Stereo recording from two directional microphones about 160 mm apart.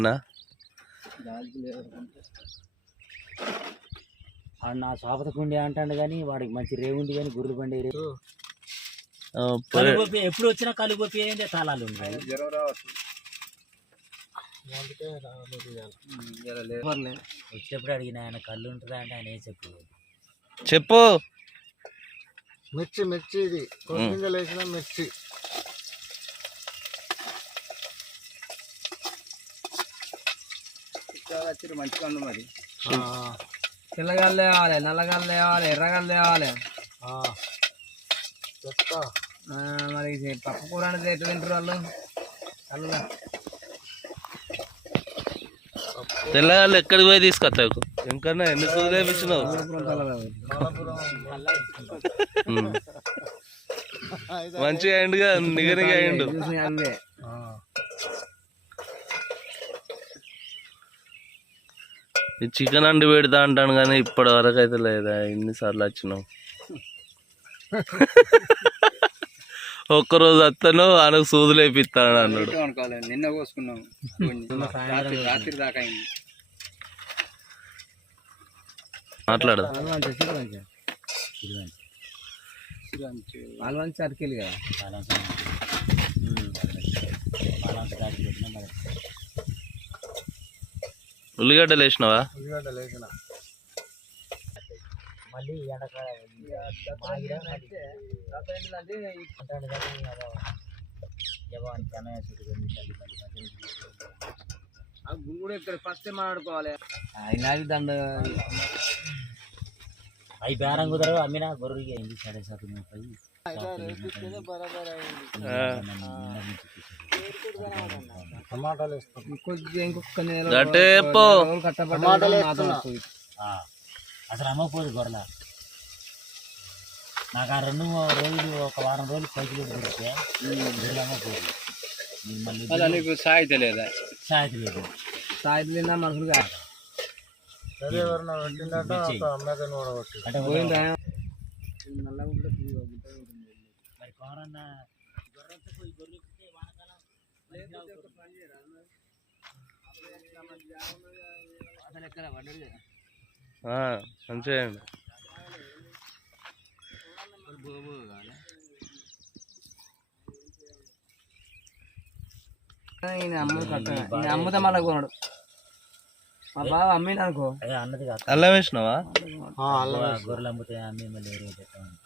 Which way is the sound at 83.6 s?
45° right (ahead or behind).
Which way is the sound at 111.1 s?
25° right (ahead or behind).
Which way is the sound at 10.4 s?
40° right (ahead or behind).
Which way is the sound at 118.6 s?
15° left (ahead or behind).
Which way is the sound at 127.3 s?
35° right (ahead or behind).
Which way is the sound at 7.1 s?
40° right (ahead or behind).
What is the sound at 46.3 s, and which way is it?
A man's voice, 10° left (ahead or behind).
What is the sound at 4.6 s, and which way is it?
A man's voice, 60° right (ahead or behind).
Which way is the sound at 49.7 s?
45° right (ahead or behind).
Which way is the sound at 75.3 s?
70° left (ahead or behind).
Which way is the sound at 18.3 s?
45° right (ahead or behind).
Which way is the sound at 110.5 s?
40° right (ahead or behind).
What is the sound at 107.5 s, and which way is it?
Speech, 45° right (ahead or behind).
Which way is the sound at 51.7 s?
Centre (ahead or behind).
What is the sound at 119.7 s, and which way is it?
Speech, 50° right (ahead or behind).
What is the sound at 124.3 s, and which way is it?
Speech, 40° right (ahead or behind).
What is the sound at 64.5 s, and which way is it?
Speech, 20° left (ahead or behind).